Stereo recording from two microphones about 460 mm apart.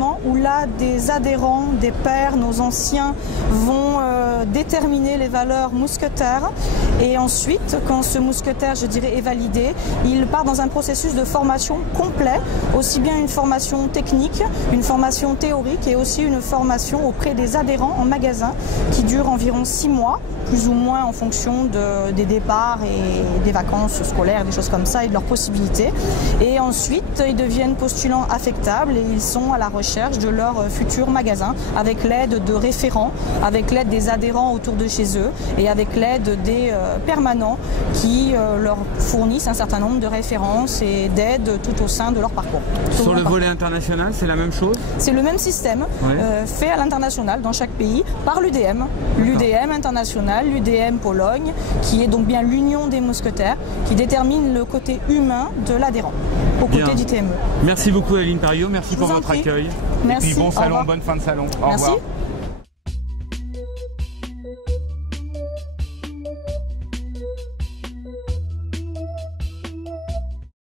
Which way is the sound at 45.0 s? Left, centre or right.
Left.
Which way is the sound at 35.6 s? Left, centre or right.
Left.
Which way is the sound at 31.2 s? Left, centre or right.
Left.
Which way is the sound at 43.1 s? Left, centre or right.
Right.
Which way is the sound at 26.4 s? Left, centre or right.
Left.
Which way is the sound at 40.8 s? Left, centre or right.
Left.